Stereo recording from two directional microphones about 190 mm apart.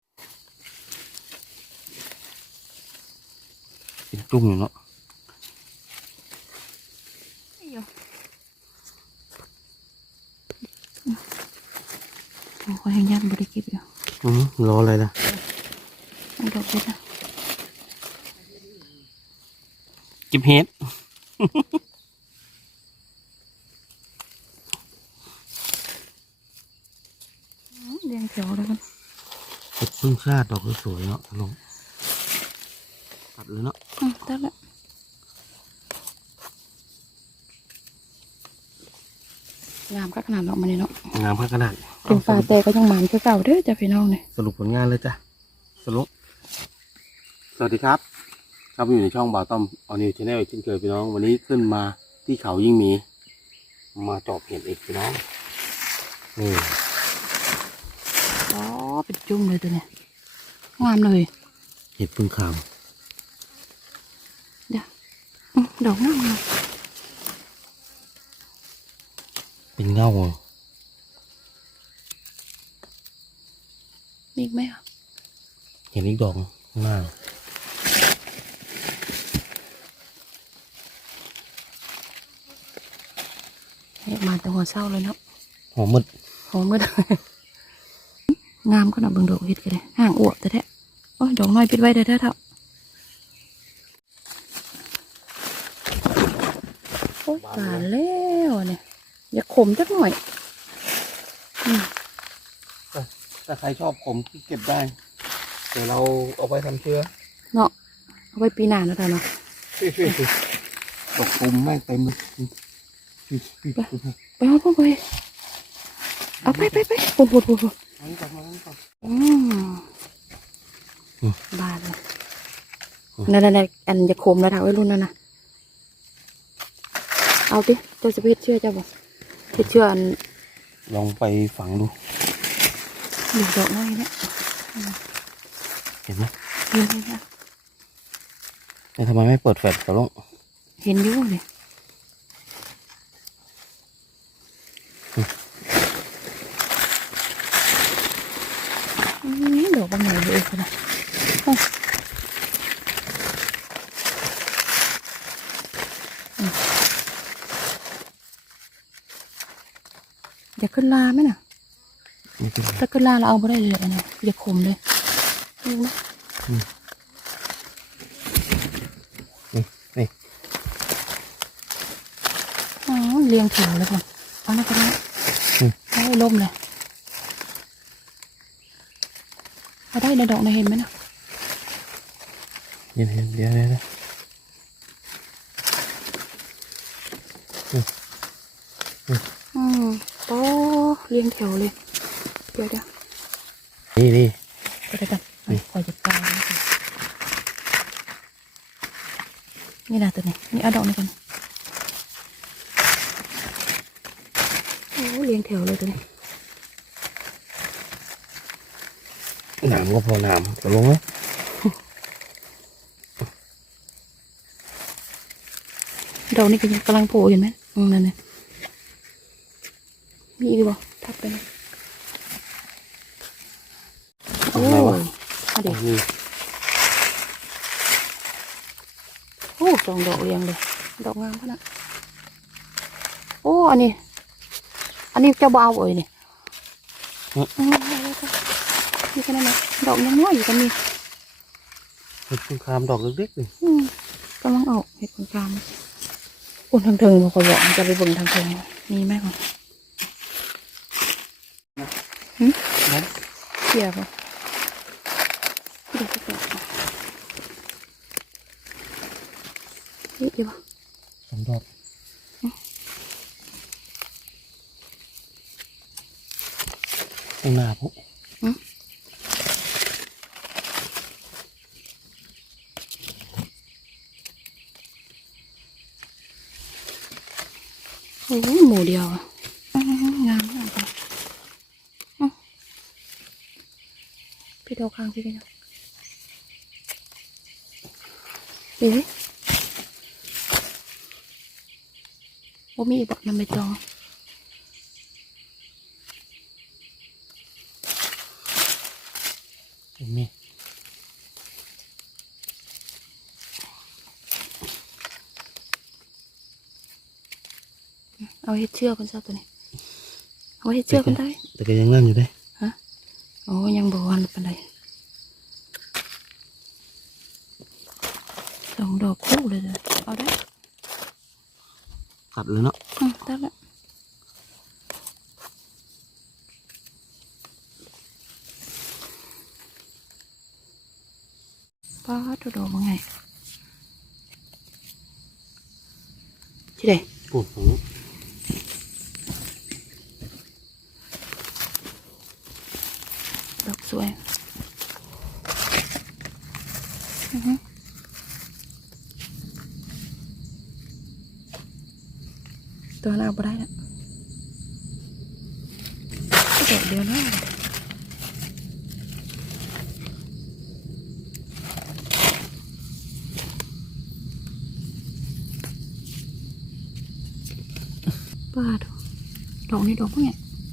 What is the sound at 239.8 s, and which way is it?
Speech, 5° right (ahead or behind).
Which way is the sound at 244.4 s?
10° right (ahead or behind).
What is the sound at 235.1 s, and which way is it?
Speech, 15° right (ahead or behind).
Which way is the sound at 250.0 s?
40° left (ahead or behind).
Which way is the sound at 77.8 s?
45° right (ahead or behind).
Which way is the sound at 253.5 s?
Centre (ahead or behind).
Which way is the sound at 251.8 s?
5° left (ahead or behind).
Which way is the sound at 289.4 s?
35° left (ahead or behind).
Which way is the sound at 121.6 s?
15° right (ahead or behind).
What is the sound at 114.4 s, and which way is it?
Speech, 10° right (ahead or behind).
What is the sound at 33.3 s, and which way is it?
Speech, 25° right (ahead or behind).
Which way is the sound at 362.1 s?
30° right (ahead or behind).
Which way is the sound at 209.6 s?
45° right (ahead or behind).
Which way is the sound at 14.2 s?
20° right (ahead or behind).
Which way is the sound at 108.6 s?
10° right (ahead or behind).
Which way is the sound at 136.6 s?
10° right (ahead or behind).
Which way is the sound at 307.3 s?
20° right (ahead or behind).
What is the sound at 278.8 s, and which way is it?
Speech, centre (ahead or behind).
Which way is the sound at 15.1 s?
55° right (ahead or behind).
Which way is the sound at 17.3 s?
30° right (ahead or behind).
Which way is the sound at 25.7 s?
40° right (ahead or behind).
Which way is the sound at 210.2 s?
40° right (ahead or behind).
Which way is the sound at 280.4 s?
10° left (ahead or behind).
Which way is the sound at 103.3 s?
35° right (ahead or behind).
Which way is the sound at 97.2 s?
15° right (ahead or behind).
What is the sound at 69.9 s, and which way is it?
Speech, 30° right (ahead or behind).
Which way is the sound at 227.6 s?
Centre (ahead or behind).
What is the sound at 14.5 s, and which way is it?
Speech, 15° right (ahead or behind).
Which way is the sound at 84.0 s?
15° right (ahead or behind).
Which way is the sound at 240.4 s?
20° left (ahead or behind).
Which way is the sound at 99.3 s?
20° right (ahead or behind).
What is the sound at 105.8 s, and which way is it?
Speech, 50° right (ahead or behind).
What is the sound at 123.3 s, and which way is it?
Speech, 10° right (ahead or behind).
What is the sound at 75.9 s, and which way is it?
Speech, 35° right (ahead or behind).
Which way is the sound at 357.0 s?
45° left (ahead or behind).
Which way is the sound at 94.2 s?
10° right (ahead or behind).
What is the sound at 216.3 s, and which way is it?
Speech, 5° right (ahead or behind).